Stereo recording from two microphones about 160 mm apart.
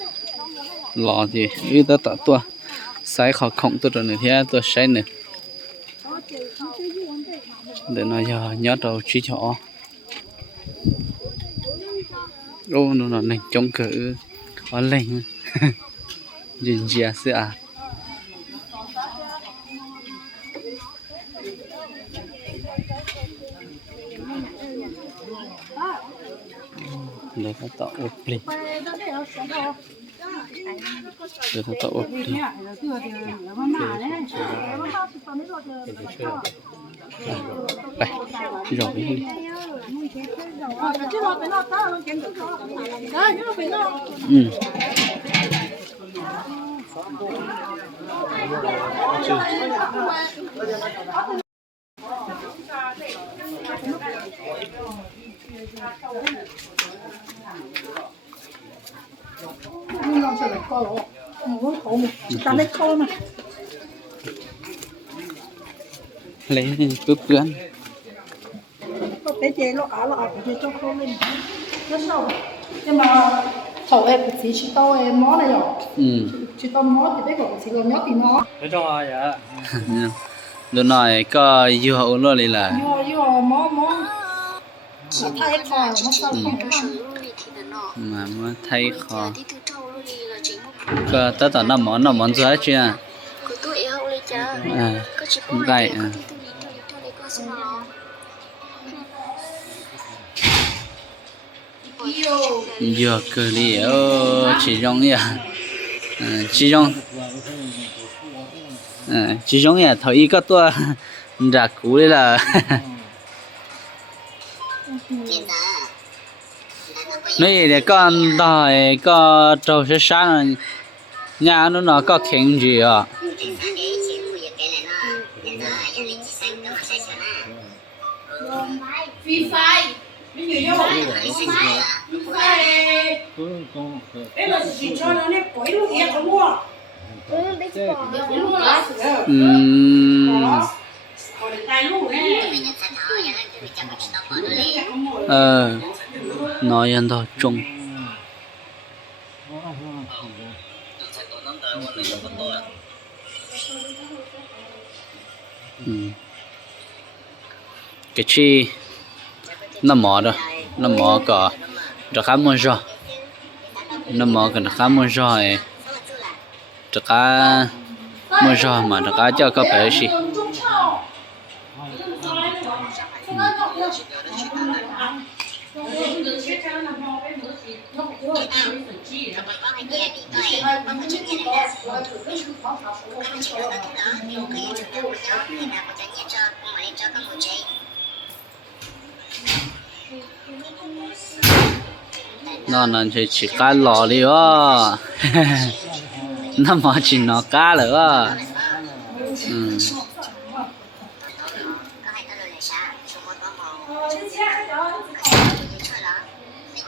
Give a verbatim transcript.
lò gì ư ta tạo tua sái khó khổng tôi rồi nữa thế tôi sái nữa để nó giờ nhớ đầu trí nhỏ ô nó là này chống cử ở lên nhìn gì à sẽ à để nó tạo ốp lên để nó tạo ốp lên đây rồi đi ừ lấy cướp cướn cái chế nó áo là cái chế cho không lên rất sâu nhưng mà thầu em thì chỉ tao em món này rồi chỉ tao món thì biết rồi chỉ còn nhớ thì nó cái rồi vậy lúc này có dưa hấu luôn đi là dưa dưa món món thay kho nó sao không mà mới thay kho có tất cả năm món năm món gì hết chưa à đây à dừa cờ lì ở chỉ trong nhỉ chỉ trong chỉ trong nhỉ thấy cái tua ra cũ đấy là mấy để con đòi có trâu sẽ sáng nhà nó nó có kén gì à phi phai mấy người yêu phi phai em là chỉ cho nó nên quấy luôn em không mua ờ nói ăn thôi chung cái chi nó mỏ đó nó mỏ cả rất khá muốn rồi nó mỏ cả khá muốn rồi rất khá muốn rồi mà rất khá cho các bé gì nó nó chỉ chỉ cá lò đi đó nó mà chỉ nó cá nữa ừ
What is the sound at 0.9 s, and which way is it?
Speech, 10° left (ahead or behind).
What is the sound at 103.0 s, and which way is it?
Speech, 5° left (ahead or behind).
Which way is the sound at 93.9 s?
10° left (ahead or behind).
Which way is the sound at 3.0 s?
15° left (ahead or behind).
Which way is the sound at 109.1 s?
35° left (ahead or behind).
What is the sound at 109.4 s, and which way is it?
Speech, 45° left (ahead or behind).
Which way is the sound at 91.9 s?
5° right (ahead or behind).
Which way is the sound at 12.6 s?
15° left (ahead or behind).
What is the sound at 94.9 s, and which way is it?
Speech, 35° left (ahead or behind).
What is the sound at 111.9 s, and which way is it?
Speech, 15° left (ahead or behind).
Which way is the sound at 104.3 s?
10° left (ahead or behind).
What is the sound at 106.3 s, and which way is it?
Speech, 10° left (ahead or behind).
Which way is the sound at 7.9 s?
10° left (ahead or behind).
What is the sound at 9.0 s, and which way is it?
Speech, 30° left (ahead or behind).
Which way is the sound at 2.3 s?
10° left (ahead or behind).